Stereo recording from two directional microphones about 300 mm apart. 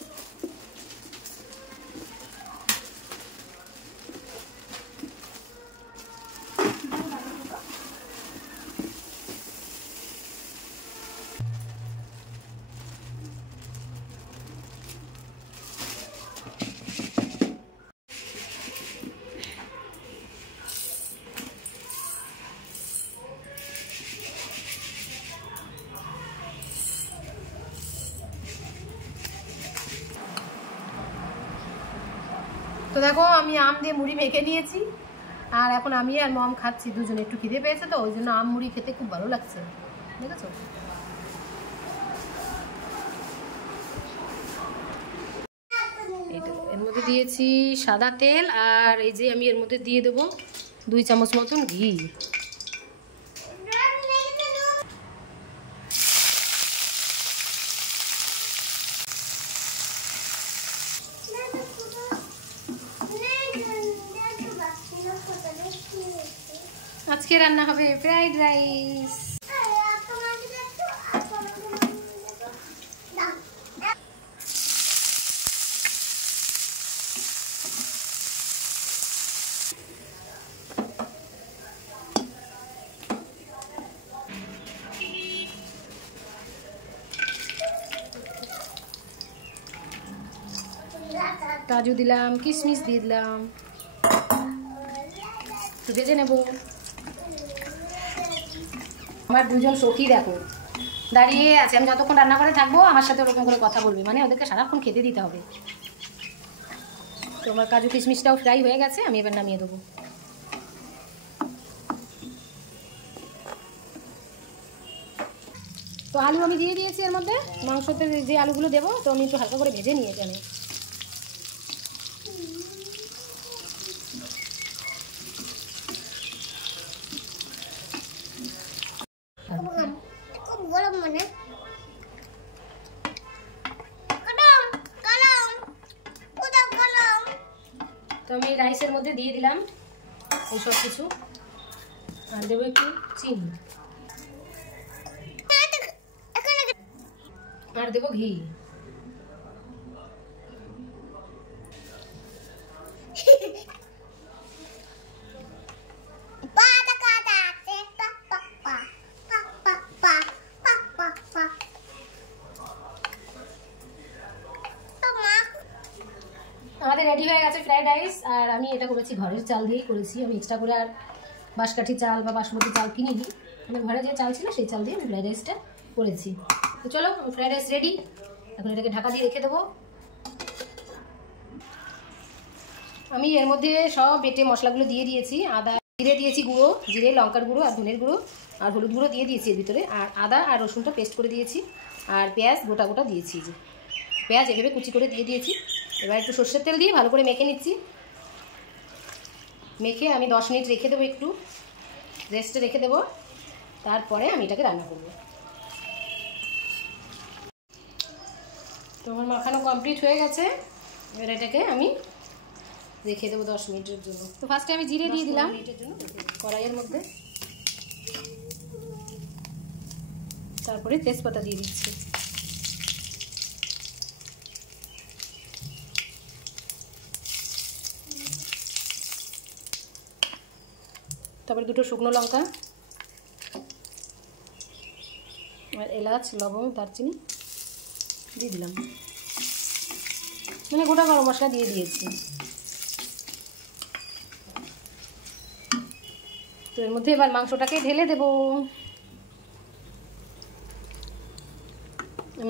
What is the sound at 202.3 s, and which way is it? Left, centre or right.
A woman's voice, left.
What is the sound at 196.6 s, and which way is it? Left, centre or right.
A woman's voice, left.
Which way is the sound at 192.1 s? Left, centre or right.
Left.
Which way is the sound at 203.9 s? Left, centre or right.
Left.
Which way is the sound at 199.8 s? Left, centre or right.
Left.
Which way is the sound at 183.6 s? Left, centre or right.
Left.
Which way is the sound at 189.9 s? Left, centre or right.
Left.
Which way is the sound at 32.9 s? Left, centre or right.
Centre.